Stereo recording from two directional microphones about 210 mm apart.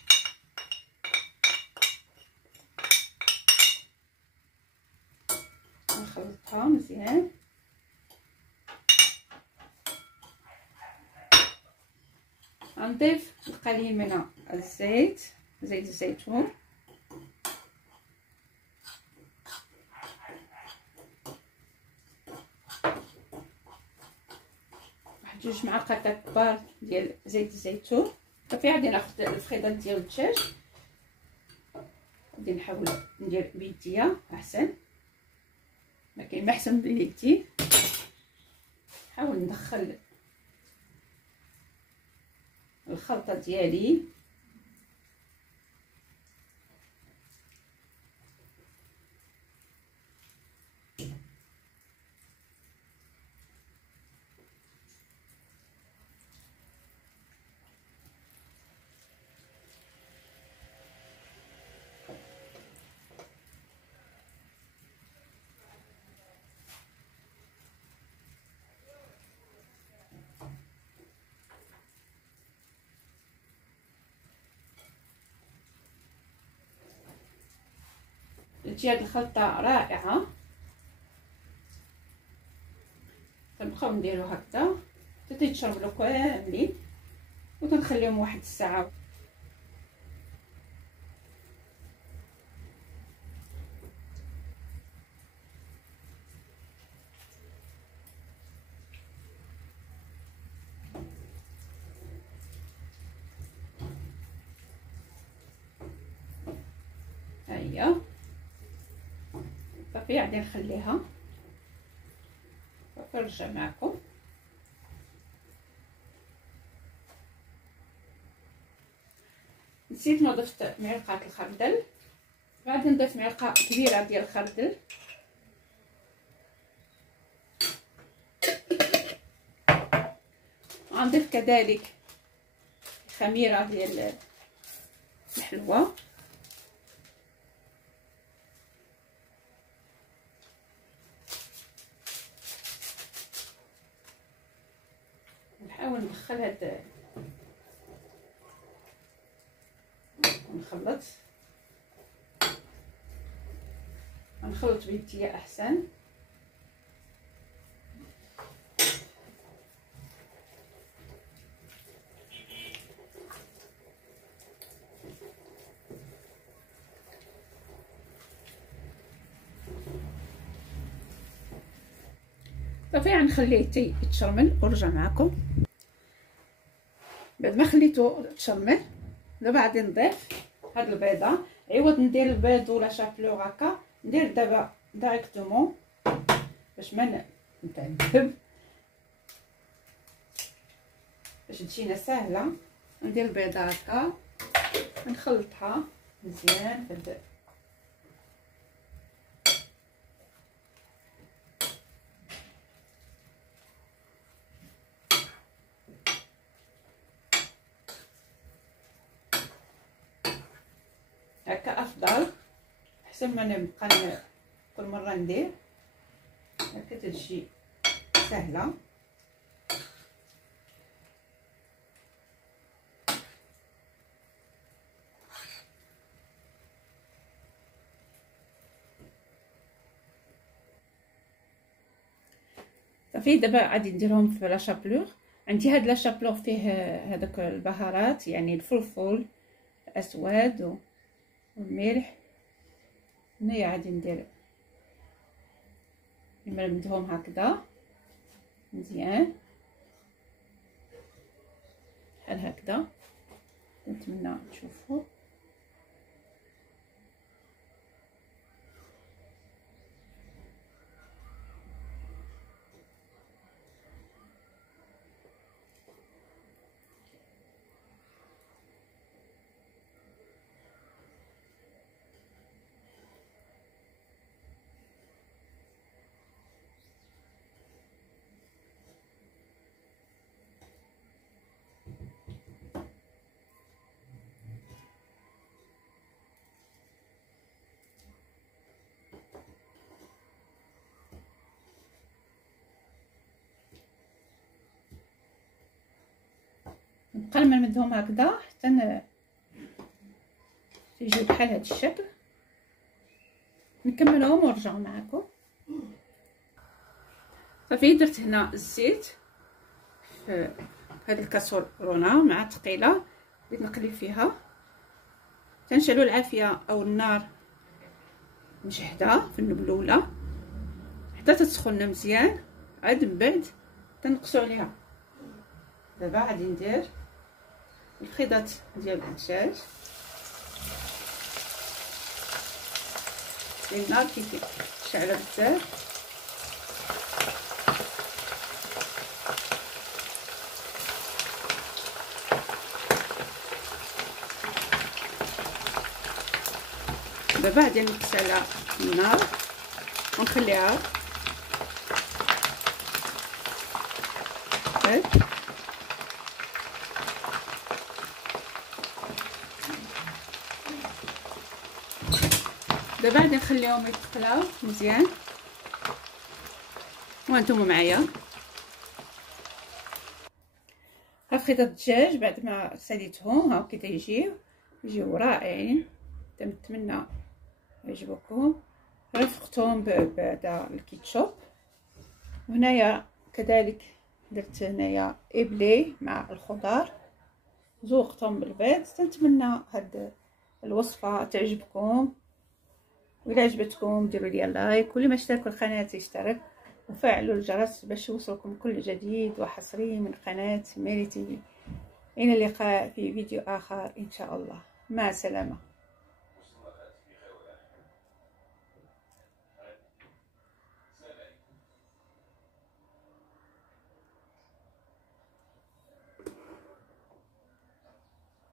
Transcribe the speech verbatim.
نخلطها مزيان. غنضيف القليل من الزيت، زيت الزيتون، واحد جوج معالق كبار ديال زيت الزيتون. صافي غادي ناخذ الفخيضات ديال الدجاج، غادي نحاول ندير بيديا احسن، ما كاين ما احسن بيدي. نحاول ندخل الخلطه ديالي تجي هاد الخلطه رائعه. كنبقاو نديرو هكذا حتى يتشربلو كاملين، وكنخليهم واحد الساعه. هيا صافي غادي نخليها. صافي نرجع معكم. نسيت ما ضفت معلقه الخردل، غادي نضيف معلقه كبيره ديال الخردل. غنضيف كذلك خميره ديال الحلوه، نحاول ندخل هاد نخلط نخلط بيديا احسن. صافي غنخليه حتى يتشرمل ونرجع معكم. بعد ما خليته تشرمل دابا غادي نضيف هاد البيضه. عوض ندير البيض ولا شافلو هكا، ندير دابا دايريكتومون باش ما نتعذب، باش تجينا ساهله. ندير البيضه هكا نخلطها مزيان في هكا افضل، احسن ما نبقى كل مره ندير هكا تجي سهله. صافي دابا غادي نديرهم في لا شابلور. عندي هاد لا شابلور فيه هذوك البهارات، يعني الفلفل الاسود والملح. هنايا غادي ندير نمرمدهم هكذا مزيان بحال هكذا. نتمنى تشوفوا. نبقى نمدهم هكذا حتى يجيو بحال هذا الشكل. نكملهم ونرجعوا معكم. صافي درت هنا الزيت في هذه الكاسرونه مع ثقيله، بغيت نقلي فيها. تنشعلوا العافيه او النار مجهده في النبلوله حتى تسخن مزيان. عاد من بعد تنقصوا عليها. دابا غادي ندير الخيضات ديال الدجاج. النار كي شعله بزاف. دابا غادي نقص على النار ونخليها هاك. دابا غادي نخليهم يتقلاو مزيان وانتم معايا. ها خيطات الدجاج بعد ما ساليتهم ها كي تيجيو يجيو رائعين. نتمنى يعجبوكم. رفقتهم بهذا الكيتشوب. وهنايا كذلك درت هنايا ابلي مع الخضار، زوقتهم بالبيض. نتمنى هاد الوصفه تعجبكم، وإلا عجبتكم ديروا لي لايك، واللي ما اشترك في القناه يشترك وفعلوا الجرس باش يوصلكم كل جديد وحصري من قناه ميري تيفي. الى اللقاء في فيديو اخر ان شاء الله. مع السلامه.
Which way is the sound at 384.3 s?
35° left (ahead or behind).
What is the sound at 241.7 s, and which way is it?
Speech, 45° left (ahead or behind).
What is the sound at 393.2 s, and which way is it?
Speech, 10° left (ahead or behind).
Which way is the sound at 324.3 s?
55° left (ahead or behind).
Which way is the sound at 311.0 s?
40° left (ahead or behind).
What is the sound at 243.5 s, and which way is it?
Speech, 40° left (ahead or behind).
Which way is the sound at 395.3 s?
10° left (ahead or behind).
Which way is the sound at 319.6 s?
45° left (ahead or behind).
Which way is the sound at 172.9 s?
55° left (ahead or behind).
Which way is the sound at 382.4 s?
5° left (ahead or behind).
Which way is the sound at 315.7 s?
40° left (ahead or behind).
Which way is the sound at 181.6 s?
40° left (ahead or behind).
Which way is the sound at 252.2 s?
40° left (ahead or behind).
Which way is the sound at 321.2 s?
45° left (ahead or behind).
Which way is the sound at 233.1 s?
40° left (ahead or behind).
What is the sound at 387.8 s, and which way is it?
A woman's voice, 25° left (ahead or behind).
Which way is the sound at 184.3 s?
35° left (ahead or behind).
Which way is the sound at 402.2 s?
10° left (ahead or behind).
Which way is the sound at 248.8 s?
40° left (ahead or behind).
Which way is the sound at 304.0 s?
40° left (ahead or behind).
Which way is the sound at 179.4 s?
55° left (ahead or behind).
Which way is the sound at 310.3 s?
55° left (ahead or behind).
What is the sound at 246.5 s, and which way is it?
Speech, 40° left (ahead or behind).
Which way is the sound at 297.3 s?
35° left (ahead or behind).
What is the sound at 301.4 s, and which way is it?
A woman's voice, 40° left (ahead or behind).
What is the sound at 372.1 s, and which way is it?
Speech, 40° left (ahead or behind).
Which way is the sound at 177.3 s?
55° left (ahead or behind).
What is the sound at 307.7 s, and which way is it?
Speech, 55° left (ahead or behind).